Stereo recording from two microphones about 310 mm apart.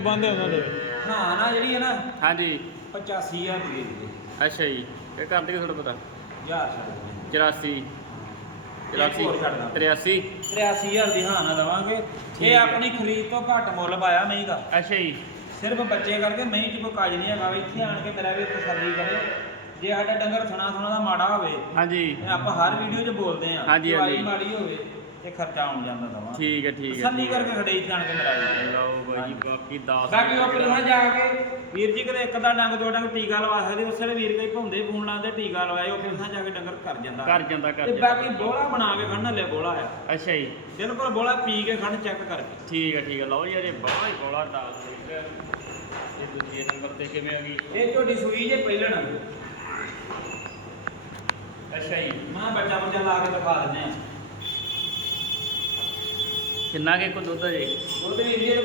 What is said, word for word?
ਬੰਦੇ ਉਹਨਾਂ ਦੇ ਹਾਂ ਨਾ ਜਿਹੜੀ ਹੈ ਨਾ ਹਾਂਜੀ ਪਚਾਸੀ ਹਜ਼ਾਰ ਰੁਪਏ ਦੀ। ਅੱਛਾ ਜੀ ਇਹ ਕਰ ਦੇ ਥੋੜਾ ਪਤਾ ਹਜ਼ਾਰ ਛੱਡ ਚੁਰਾਸੀ ਚੁਰਾਸੀ ਤਰਿਆਸੀ ਤਰਿਆਸੀ ਹਜ਼ਾਰ ਦੀ ਹਾਂ ਨਾ ਦੇਵਾਂਗੇ। ਇਹ ਆਪਣੀ ਖਰੀਦ ਤੋਂ ਘੱਟ ਮੁੱਲ ਪਾਇਆ ਨਹੀਂ ਦਾ। ਅੱਛਾ ਜੀ ਸਿਰਫ ਬੱਚੇ ਕਰਕੇ ਨਹੀਂ ਚ ਕੋਈ ਕਾਜ ਨਹੀਂ ਹੈਗਾ। ਇੱਥੇ ਆਣ ਕੇ ਮੇਰਾ ਵੀ ਤਸੱਲੀ ਕਰੇ ਜੇ ਸਾਡਾ ਡੰਗਰ ਥਣਾ ਥਣਾ ਦਾ ਮਾੜਾ ਹੋਵੇ ਹਾਂਜੀ ਆਪਾਂ ਹਰ ਵੀਡੀਓ 'ਚ ਬੋਲਦੇ ਆ ਹਾਂਜੀ ਹਾਂਜੀ ਮਾੜੀ ਹੋਵੇ ਤੇ ਖਰਚਾ ਆਉਣ ਜਾਂਦਾ ਦਵਾ। ਠੀਕ ਹੈ ਠੀਕ ਹੈ ਤਸੱਲੀ ਕਰਕੇ ਖੜੇ ਇੱਥੇ ਆਣ ਕੇ ਮੇਰਾ ਵੀ ਲਓ ਬਾਈ ਬਾਕੀ ਦਸ ਬਾਕੀ ਉੱਪਰ ਜਾ ਕੇ ਵੀਰ ਜੀ ਕਦੇ ਇੱਕ ਦਾ ਡੰਗ ਦੋ ਡੰਗ ਟੀਕਾ ਲਵਾ ਸਕਦੇ ਉਸੇ ਵੇਲੇ ਵੀਰ ਕਈ ਭੌਂਦੇ ਫੋਨ ਲਾਉਂਦੇ ਟੀਕਾ ਲਵਾਏ ਉੱਪਰ ਥਾਂ ਜਾ ਕੇ ਡੰਗਰ ਕਰ ਜਾਂਦਾ ਕਰ ਜਾਂਦਾ ਕਰ ਤੇ ਬਾਕੀ ਬੋਲਾ ਬਣਾ ਕੇ ਖੜਨ ਲੈ ਬੋਲਾ ਆ। ਅੱਛਾ ਜੀ ਬਿਲਕੁਲ ਬੋਲਾ ਪੀ ਕੇ ਖੜਨ ਚੈੱਕ ਕਰਕੇ। ਠੀਕ ਹੈ ਠੀਕ ਹੈ ਲਓ ਯਾਰ ਇਹ ਬੜਾ ਹੀ ਬੋਲਾ ਟਾਸ ਇਹ ਦੂਜੇ ਨੰਬਰ ਤੇ ਕਿਵੇਂ ਆ ਗਈ ਇਹ ਝੋਟੀ ਸੂਈ ਜੇ ਪਹਿਲਣ। ਅੱਛਾ ਜੀ ਮੈਂ ਬੱਚਾ ਬੱਚਾ ਲਾ ਕੇ ਦਿਖਾ ਦਿੰਦੇ ਆ ਕਿੰਨਾ ਕੇ ਕੋ ਦੁੱਧ ਹੈ ਜੀ ਦੁੱਧ ਵੀ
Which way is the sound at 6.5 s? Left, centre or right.
Centre.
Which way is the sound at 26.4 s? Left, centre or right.
Centre.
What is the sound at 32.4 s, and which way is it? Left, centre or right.
A man's voice, centre.